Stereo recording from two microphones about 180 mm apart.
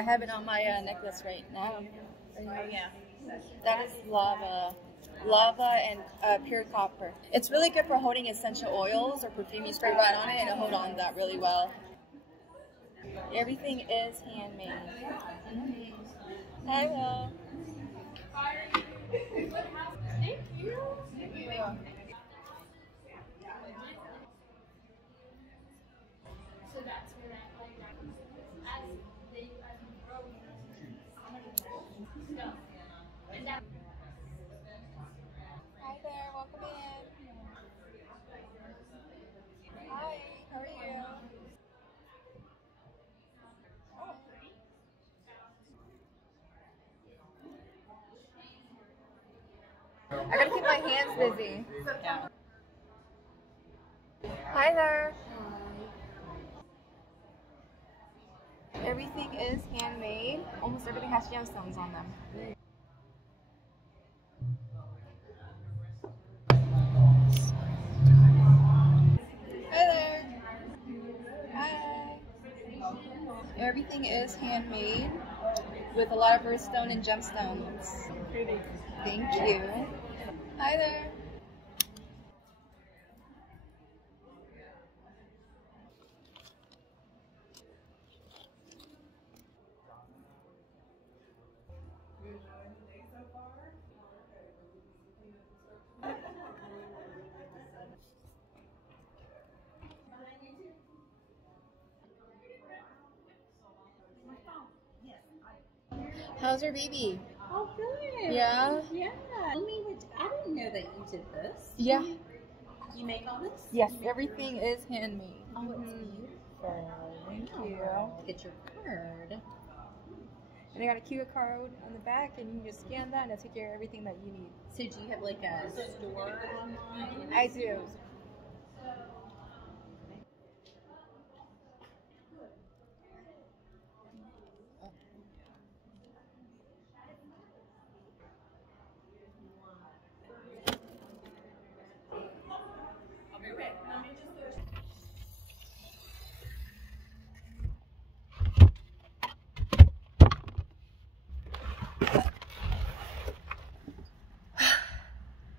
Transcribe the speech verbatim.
I have it on my uh, necklace right now. Oh, yeah. That is lava. Lava and uh, pure copper. It's really good for holding essential oils or perfume. You spray right on it and it'll hold on to that really well. Everything is handmade. Mm-hmm. Hi, Will. Thank you. Thank you. So that's where that like as they as we grow, stuff. And that. Hi there, welcome in. Hi, how are you? Oh, pretty. I gotta keep my hands busy. Hi there. Everything is handmade. Almost everything has gemstones on them. Hi there. Hi. Everything is handmade with a lot of earthstone and gemstones. Thank you. Hi there. How's your baby? Oh, good. Yeah? Yeah. Tell me what, I didn't know that you did this. Yeah. You, you make all this? Yes, everything is handmade. Oh, it's beautiful. Thank you. Get your card. And I got a Q R code on the back, and you can just scan that, and it'll take care of everything that you need. So do you have like a store online? I do.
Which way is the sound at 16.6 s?
30° left (ahead or behind).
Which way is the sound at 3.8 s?
35° left (ahead or behind).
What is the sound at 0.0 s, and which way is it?
Speech, 15° left (ahead or behind).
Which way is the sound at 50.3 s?
5° left (ahead or behind).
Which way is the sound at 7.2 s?
35° left (ahead or behind).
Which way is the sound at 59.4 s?
40° left (ahead or behind).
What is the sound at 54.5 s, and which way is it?
A child's voice, 5° left (ahead or behind).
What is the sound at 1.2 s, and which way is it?
A woman's voice, 35° left (ahead or behind).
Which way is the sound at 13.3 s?
30° left (ahead or behind).